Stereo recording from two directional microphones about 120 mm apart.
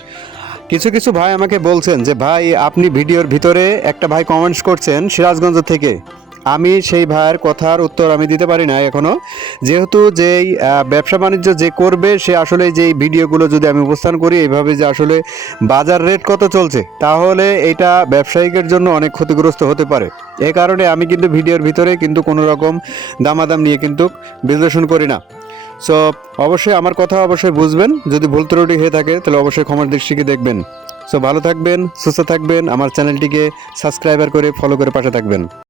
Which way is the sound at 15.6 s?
30° right (ahead or behind).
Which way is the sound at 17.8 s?
25° right (ahead or behind).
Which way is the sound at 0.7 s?
50° right (ahead or behind).